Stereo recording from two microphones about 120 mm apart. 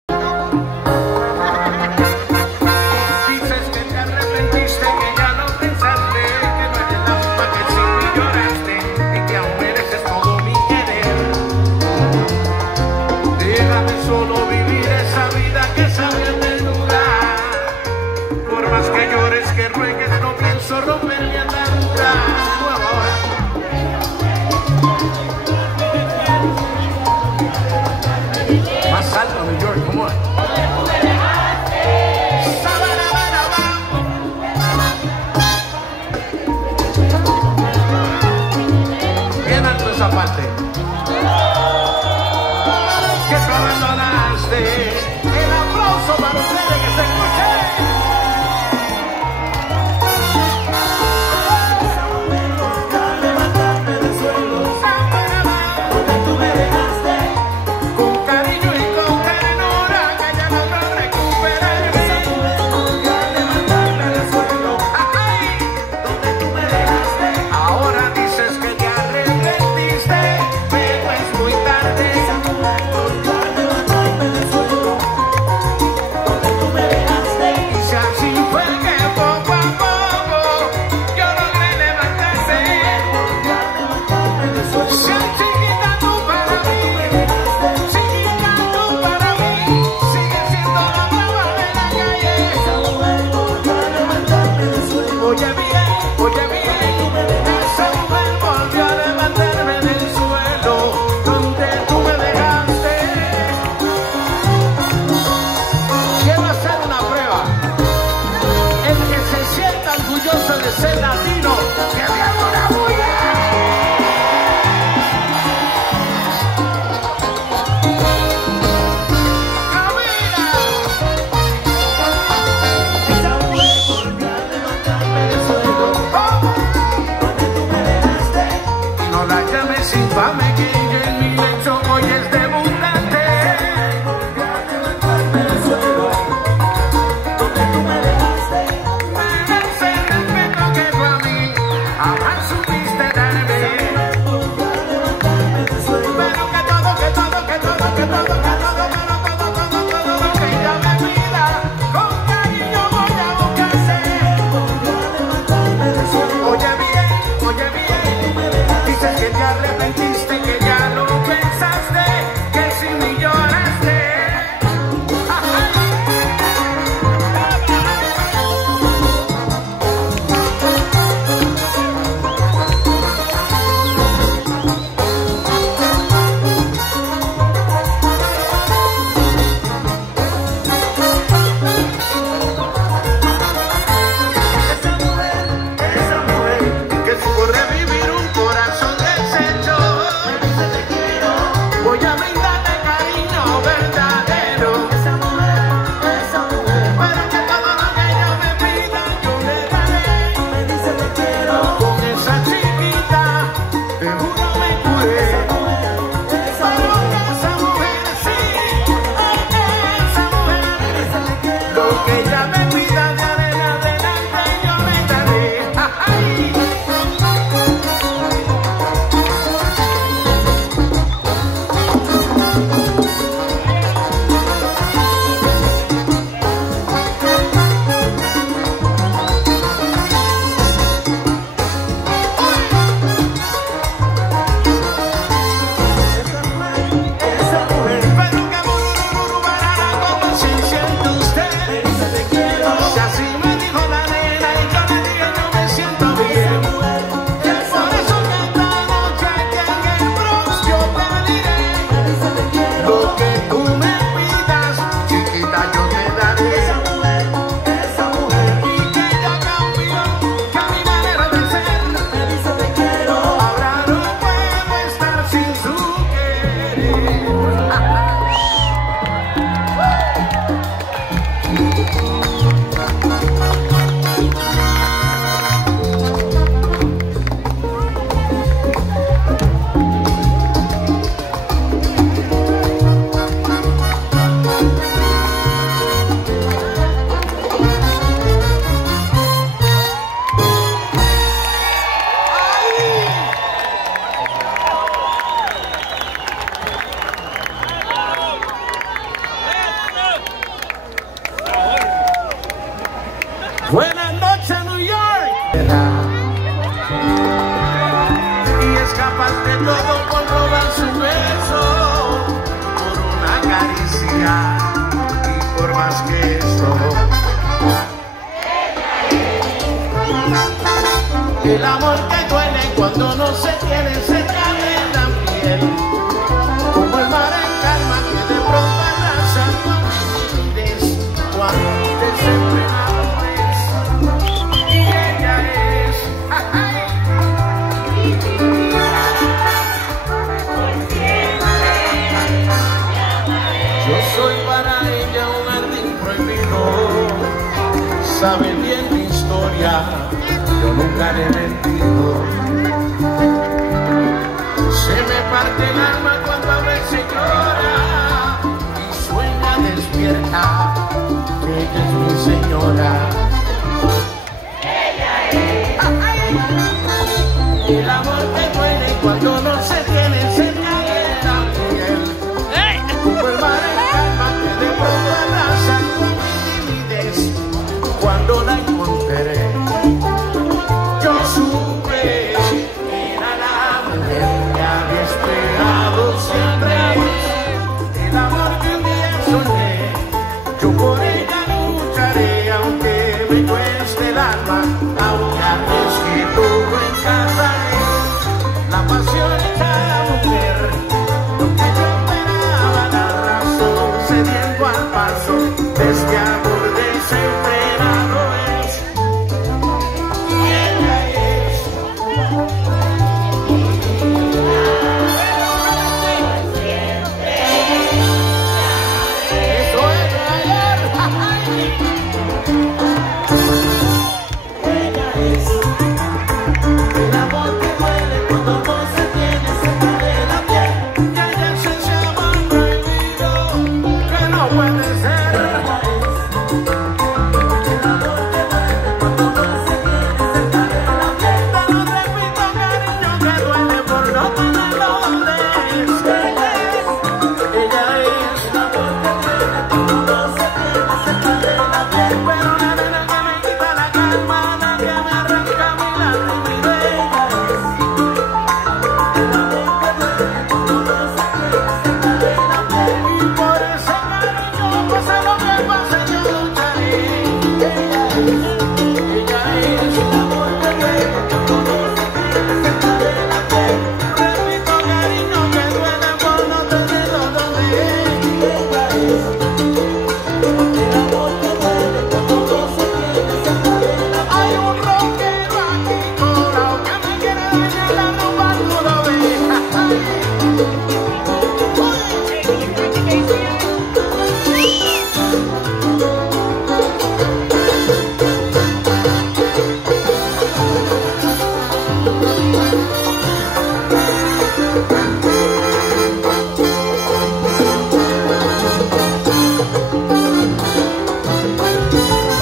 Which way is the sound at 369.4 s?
25° left (ahead or behind).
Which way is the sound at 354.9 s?
30° left (ahead or behind).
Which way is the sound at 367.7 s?
30° left (ahead or behind).